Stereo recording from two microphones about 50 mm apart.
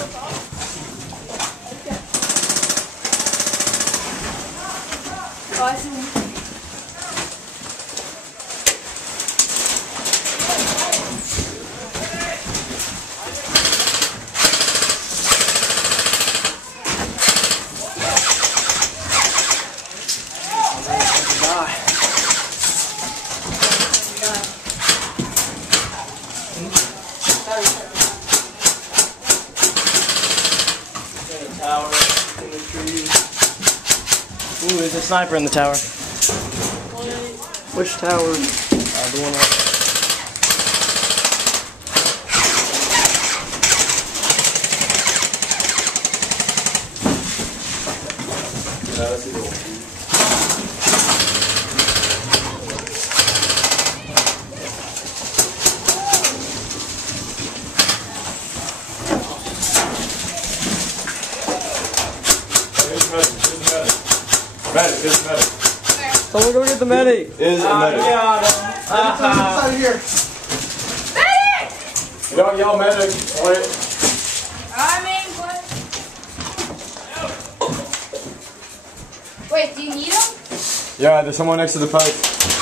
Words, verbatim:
Quase um. Tower in the trees. Ooh, there's a sniper in the tower. Which tower? Uh, the one up. Yeah, that's the one. Medic, there's a medic. Someone go get the medic. Is a medic. Uh, uh, out here. Medic! You don't yell medic. Wait. I mean, what? Wait, do you need him? Yeah, there's someone next to the pipe.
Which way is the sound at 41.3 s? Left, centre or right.
Centre.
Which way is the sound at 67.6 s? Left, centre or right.
Centre.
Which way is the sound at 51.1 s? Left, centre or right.
Right.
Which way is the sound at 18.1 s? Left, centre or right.
Right.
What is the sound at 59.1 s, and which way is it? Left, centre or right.
Vehicle, centre.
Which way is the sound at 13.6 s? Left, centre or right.
Right.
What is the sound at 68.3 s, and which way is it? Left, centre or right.
Speech, centre.